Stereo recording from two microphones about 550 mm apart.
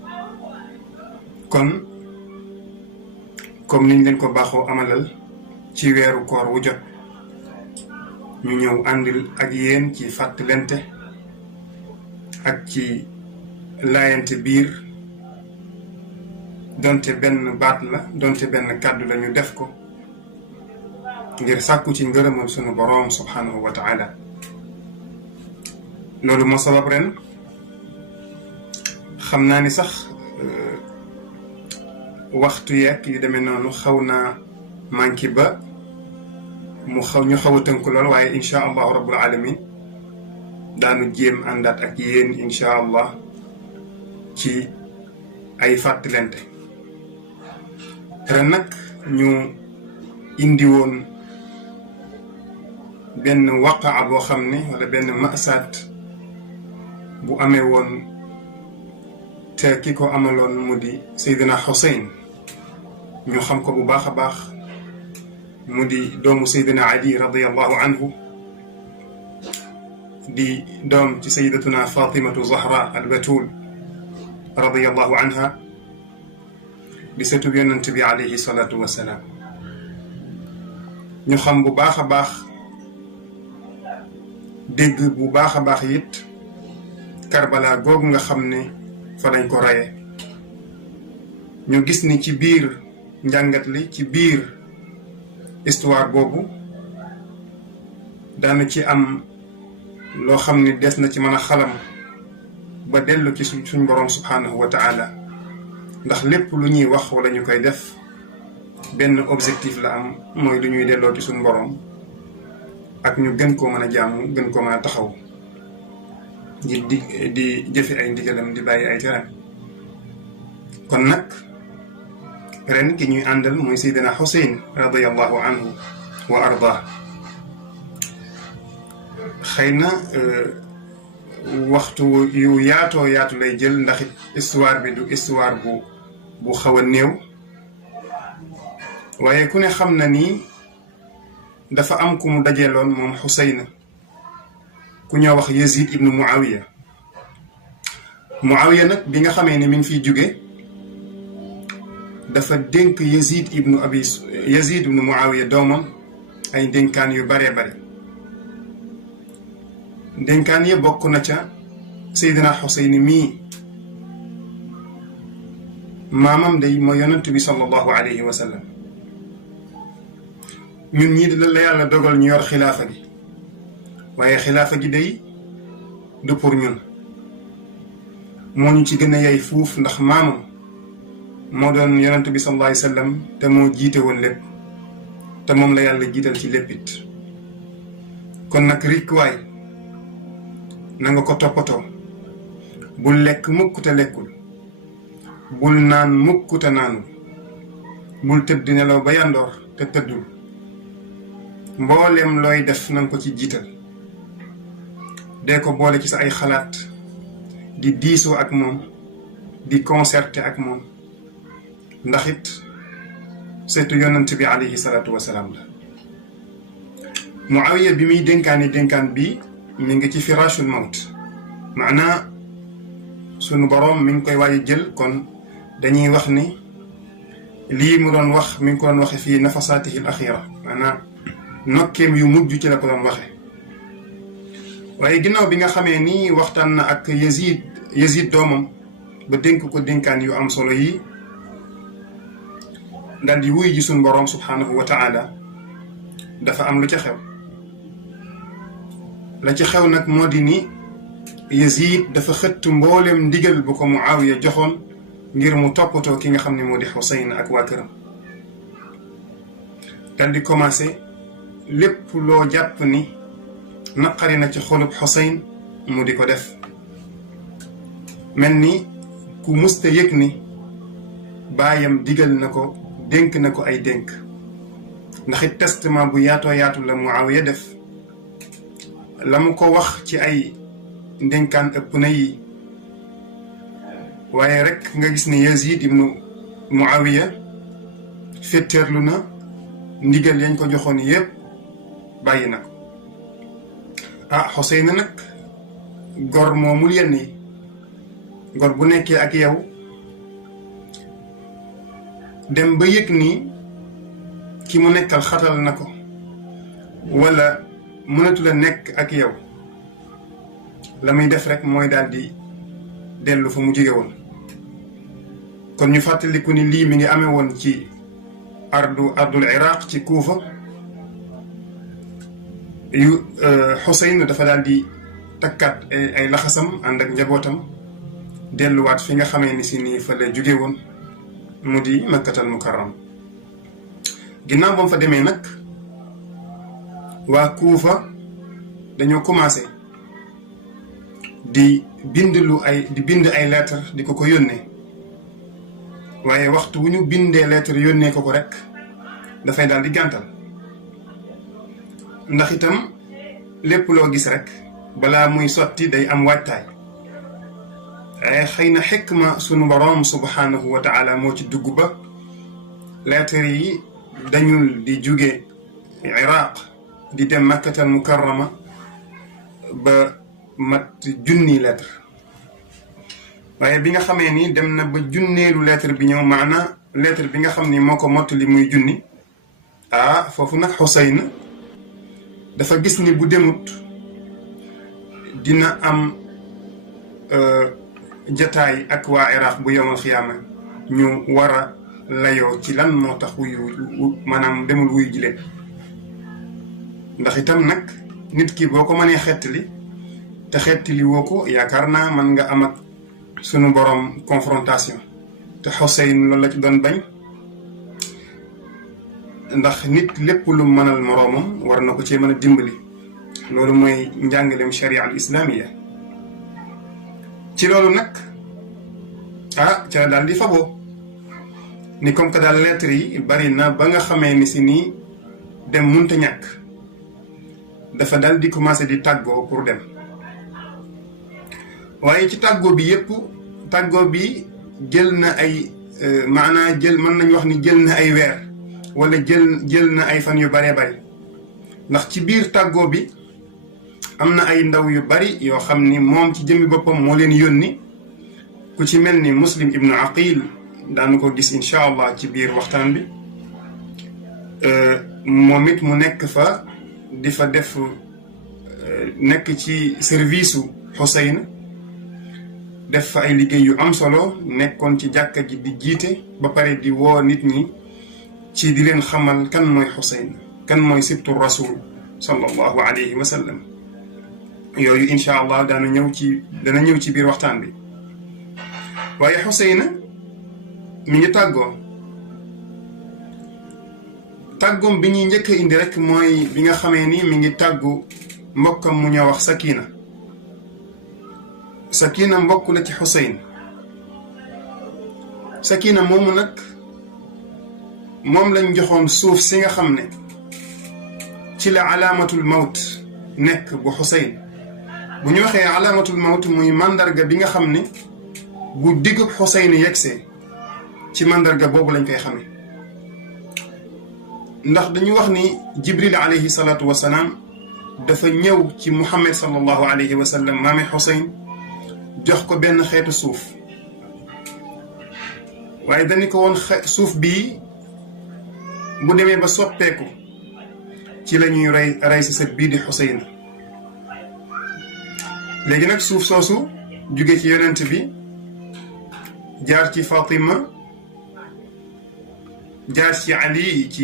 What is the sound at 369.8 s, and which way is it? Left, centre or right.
Speech, left.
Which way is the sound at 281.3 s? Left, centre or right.
Left.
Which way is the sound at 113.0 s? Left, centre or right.
Left.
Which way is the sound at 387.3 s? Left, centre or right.
Left.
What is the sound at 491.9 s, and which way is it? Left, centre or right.
Speech, left.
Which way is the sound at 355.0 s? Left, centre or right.
Left.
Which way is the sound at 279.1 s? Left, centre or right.
Left.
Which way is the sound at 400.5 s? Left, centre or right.
Left.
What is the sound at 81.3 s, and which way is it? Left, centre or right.
Speech, left.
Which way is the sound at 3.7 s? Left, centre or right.
Left.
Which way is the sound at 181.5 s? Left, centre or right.
Left.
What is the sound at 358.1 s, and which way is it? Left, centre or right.
Speech, left.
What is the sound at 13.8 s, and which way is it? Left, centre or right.
A man's voice, left.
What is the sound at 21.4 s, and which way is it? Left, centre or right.
A man's voice, left.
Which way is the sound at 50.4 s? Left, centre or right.
Left.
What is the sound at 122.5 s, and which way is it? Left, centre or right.
Speech, left.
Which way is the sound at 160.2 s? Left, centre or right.
Left.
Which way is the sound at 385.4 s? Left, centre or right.
Left.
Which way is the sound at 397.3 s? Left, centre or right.
Left.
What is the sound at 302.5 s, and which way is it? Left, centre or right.
Speech, left.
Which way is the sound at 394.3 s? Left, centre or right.
Left.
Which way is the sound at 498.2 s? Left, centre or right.
Left.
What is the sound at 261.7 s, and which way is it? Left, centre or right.
Speech, left.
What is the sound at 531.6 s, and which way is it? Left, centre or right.
Speech, left.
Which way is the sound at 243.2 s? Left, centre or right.
Left.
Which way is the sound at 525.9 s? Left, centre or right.
Left.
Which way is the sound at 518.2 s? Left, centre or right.
Left.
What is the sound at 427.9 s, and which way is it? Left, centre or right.
Speech, left.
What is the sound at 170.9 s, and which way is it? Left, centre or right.
A man's voice, left.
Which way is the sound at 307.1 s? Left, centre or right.
Left.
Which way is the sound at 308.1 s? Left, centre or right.
Left.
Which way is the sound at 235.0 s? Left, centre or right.
Left.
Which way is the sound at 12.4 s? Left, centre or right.
Left.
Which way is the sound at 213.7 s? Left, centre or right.
Left.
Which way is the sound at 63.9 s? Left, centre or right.
Left.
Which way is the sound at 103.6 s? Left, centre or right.
Left.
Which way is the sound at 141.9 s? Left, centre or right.
Left.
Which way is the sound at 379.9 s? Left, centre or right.
Left.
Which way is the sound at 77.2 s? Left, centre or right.
Left.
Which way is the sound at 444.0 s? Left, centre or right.
Left.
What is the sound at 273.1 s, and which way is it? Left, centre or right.
Speech, left.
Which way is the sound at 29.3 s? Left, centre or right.
Left.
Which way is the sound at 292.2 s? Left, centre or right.
Left.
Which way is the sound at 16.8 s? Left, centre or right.
Left.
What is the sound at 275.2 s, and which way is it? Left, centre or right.
Speech, left.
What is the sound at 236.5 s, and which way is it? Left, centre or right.
Speech, left.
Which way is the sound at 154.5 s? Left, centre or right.
Left.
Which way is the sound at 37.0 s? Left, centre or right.
Left.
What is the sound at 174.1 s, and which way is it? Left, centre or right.
A man's voice, left.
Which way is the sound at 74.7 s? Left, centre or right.
Left.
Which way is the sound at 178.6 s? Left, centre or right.
Left.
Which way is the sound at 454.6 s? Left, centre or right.
Left.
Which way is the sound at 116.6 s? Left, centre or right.
Left.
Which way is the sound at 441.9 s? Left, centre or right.
Left.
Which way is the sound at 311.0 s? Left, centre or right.
Left.